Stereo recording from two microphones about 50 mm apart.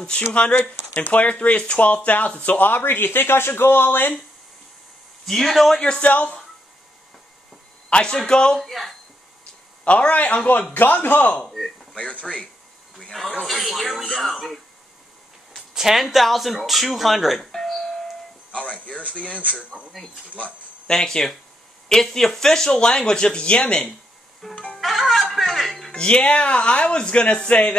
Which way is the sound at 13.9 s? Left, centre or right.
Centre.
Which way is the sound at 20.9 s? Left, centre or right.
Centre.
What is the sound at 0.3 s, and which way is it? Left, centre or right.
A man's voice, left.